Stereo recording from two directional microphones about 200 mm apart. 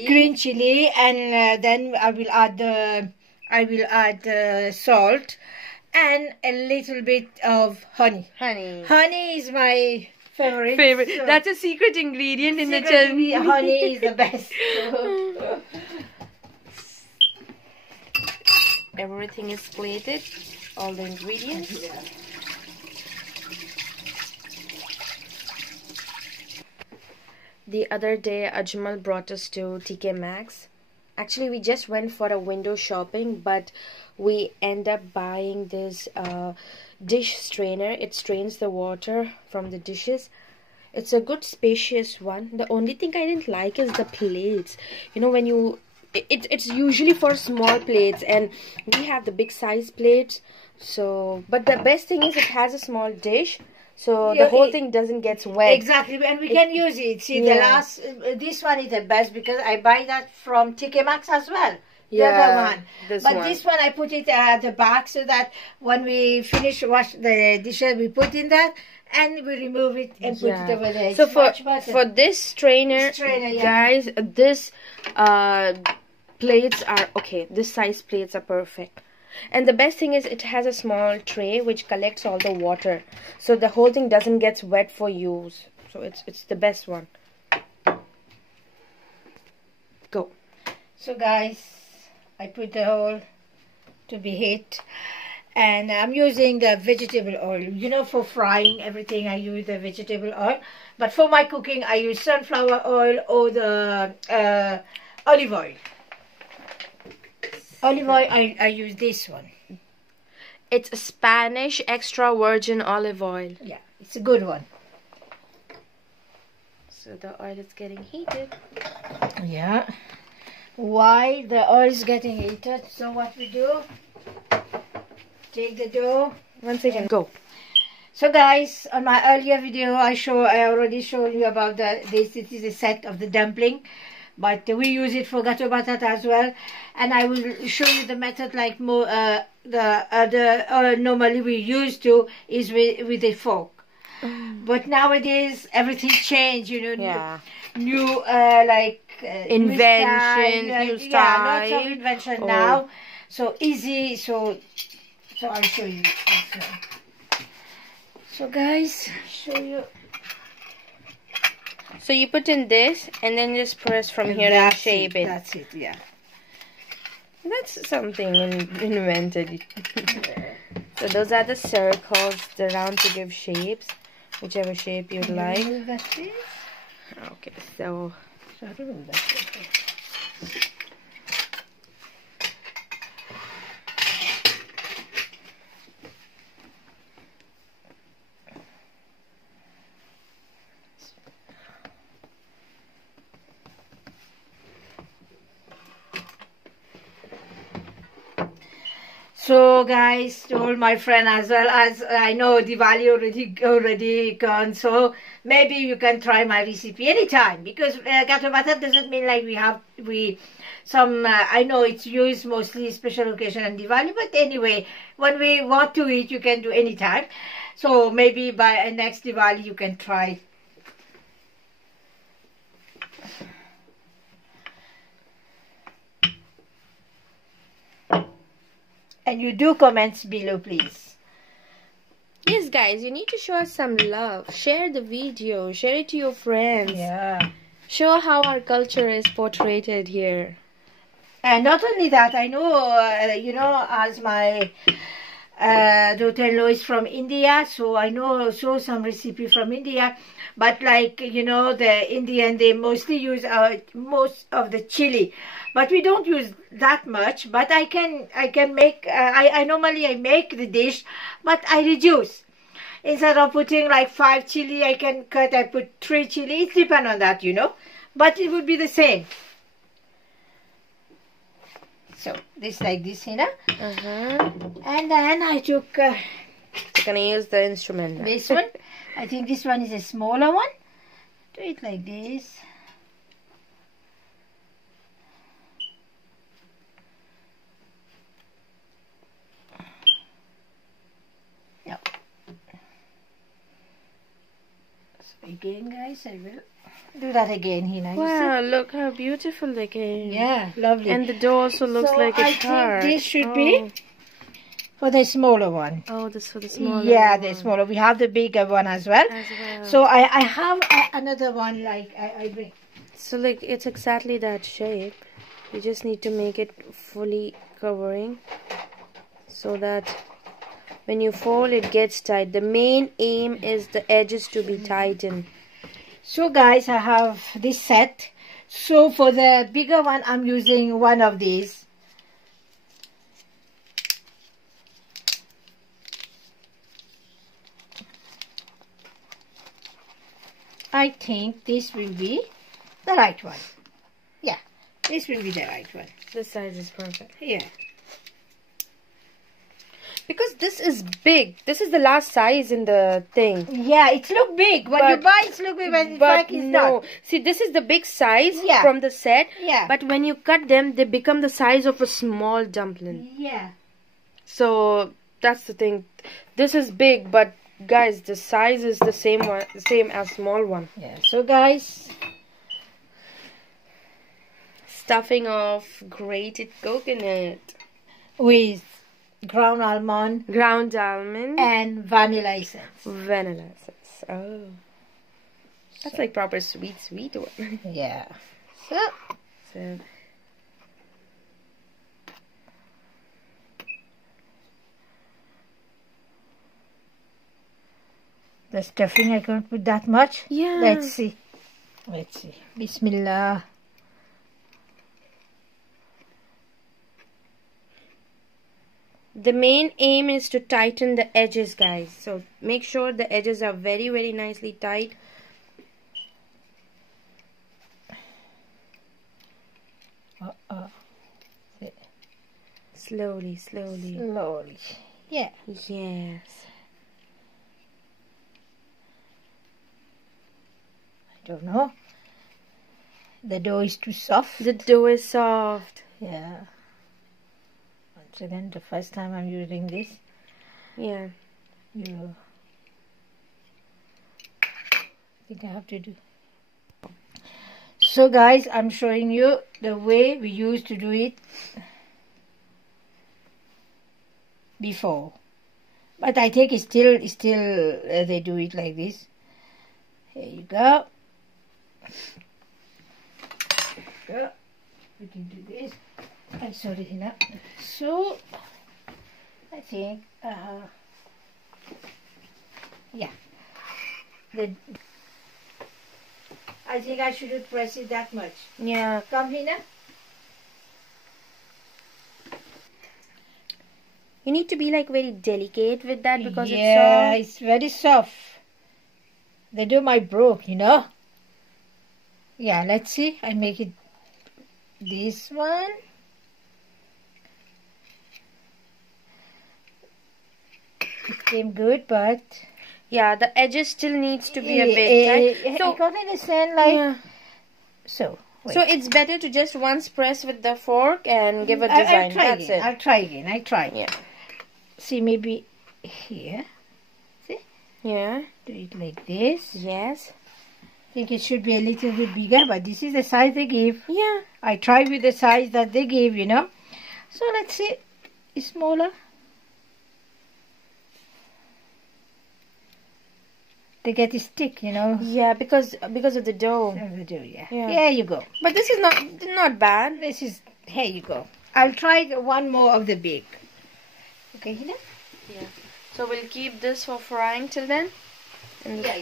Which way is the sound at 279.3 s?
5° left (ahead or behind).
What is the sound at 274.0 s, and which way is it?
Dishes, 20° right (ahead or behind).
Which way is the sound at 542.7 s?
50° left (ahead or behind).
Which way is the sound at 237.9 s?
25° right (ahead or behind).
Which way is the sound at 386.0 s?
5° right (ahead or behind).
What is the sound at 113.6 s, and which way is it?
Speech, 20° right (ahead or behind).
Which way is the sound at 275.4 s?
30° right (ahead or behind).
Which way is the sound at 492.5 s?
20° right (ahead or behind).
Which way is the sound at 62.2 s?
15° left (ahead or behind).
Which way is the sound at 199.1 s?
10° right (ahead or behind).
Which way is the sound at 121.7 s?
55° right (ahead or behind).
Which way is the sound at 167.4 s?
10° left (ahead or behind).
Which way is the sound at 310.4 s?
Centre (ahead or behind).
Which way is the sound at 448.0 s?
20° right (ahead or behind).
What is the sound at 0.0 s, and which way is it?
A woman's voice, 40° right (ahead or behind).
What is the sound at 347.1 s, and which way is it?
Speech, 50° right (ahead or behind).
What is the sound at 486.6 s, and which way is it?
Speech, 30° right (ahead or behind).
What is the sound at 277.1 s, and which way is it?
Speech, 10° right (ahead or behind).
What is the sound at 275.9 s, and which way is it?
Speech, 50° right (ahead or behind).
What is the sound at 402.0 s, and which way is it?
Speech, 30° right (ahead or behind).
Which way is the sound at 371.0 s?
25° right (ahead or behind).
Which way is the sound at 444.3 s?
5° left (ahead or behind).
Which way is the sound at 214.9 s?
10° right (ahead or behind).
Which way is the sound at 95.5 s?
45° right (ahead or behind).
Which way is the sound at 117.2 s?
5° right (ahead or behind).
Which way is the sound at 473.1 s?
25° right (ahead or behind).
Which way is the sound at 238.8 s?
25° right (ahead or behind).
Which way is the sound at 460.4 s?
20° right (ahead or behind).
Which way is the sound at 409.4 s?
10° right (ahead or behind).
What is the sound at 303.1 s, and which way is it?
Speech, 45° right (ahead or behind).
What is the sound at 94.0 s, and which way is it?
Speech, 30° right (ahead or behind).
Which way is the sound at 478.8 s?
10° right (ahead or behind).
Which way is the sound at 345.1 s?
40° right (ahead or behind).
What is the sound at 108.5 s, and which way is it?
A woman's voice, 55° right (ahead or behind).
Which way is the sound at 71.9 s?
5° left (ahead or behind).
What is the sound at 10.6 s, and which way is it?
A woman's voice, 10° right (ahead or behind).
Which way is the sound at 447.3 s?
20° right (ahead or behind).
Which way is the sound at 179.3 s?
30° left (ahead or behind).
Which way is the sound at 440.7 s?
10° right (ahead or behind).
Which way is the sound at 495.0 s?
20° right (ahead or behind).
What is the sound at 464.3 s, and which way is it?
Speech, 45° right (ahead or behind).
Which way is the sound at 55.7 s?
40° right (ahead or behind).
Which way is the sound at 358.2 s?
5° right (ahead or behind).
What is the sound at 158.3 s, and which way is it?
Speech, 55° right (ahead or behind).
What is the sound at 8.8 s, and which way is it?
Speech, 45° right (ahead or behind).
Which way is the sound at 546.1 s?
5° right (ahead or behind).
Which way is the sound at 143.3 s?
Centre (ahead or behind).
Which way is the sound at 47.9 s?
25° left (ahead or behind).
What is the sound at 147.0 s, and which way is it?
Speech, 20° right (ahead or behind).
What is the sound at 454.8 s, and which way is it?
Speech, 25° right (ahead or behind).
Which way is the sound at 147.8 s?
Centre (ahead or behind).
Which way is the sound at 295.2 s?
10° right (ahead or behind).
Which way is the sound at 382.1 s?
10° right (ahead or behind).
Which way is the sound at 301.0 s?
10° right (ahead or behind).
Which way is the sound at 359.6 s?
25° right (ahead or behind).